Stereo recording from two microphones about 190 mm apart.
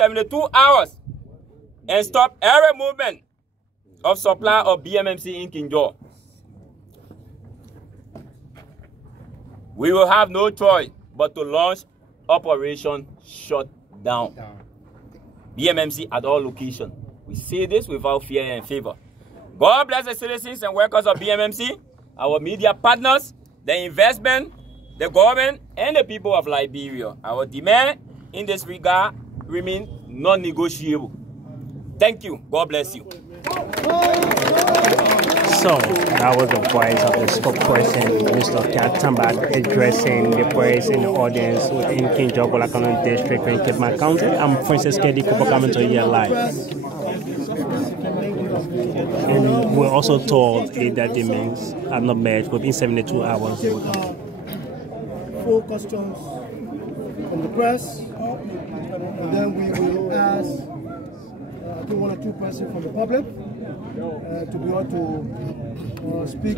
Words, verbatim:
seventy-two hours and stop every movement of supply of B M M C in Kinjo. We will have no choice but to launch Operation Shutdown. B M M C at all locations. We say this without fear and favor. God bless the citizens and workers of B M M C, our media partners, the investment, the government, and the people of Liberia. Our demand in this regard remain non-negotiable. Thank you. God bless you. So, that was the voice of the spokesperson, Mister Kyatambak, addressing the press in the audience in Kinjo, Bolakano District in Kidman County. I'm Francis Kedi Kupo coming to here live. And we're also told that demands are not met within seventy-two hours. They will come. Four questions from the press, and then we will ask uh, I think one or two persons from the public uh, to be able to uh, speak.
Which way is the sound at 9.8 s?
Centre (ahead or behind).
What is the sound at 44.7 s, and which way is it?
Speech, 25° right (ahead or behind).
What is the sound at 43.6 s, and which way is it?
Speech, 25° right (ahead or behind).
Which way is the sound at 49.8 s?
35° right (ahead or behind).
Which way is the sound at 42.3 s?
10° right (ahead or behind).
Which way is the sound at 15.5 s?
5° left (ahead or behind).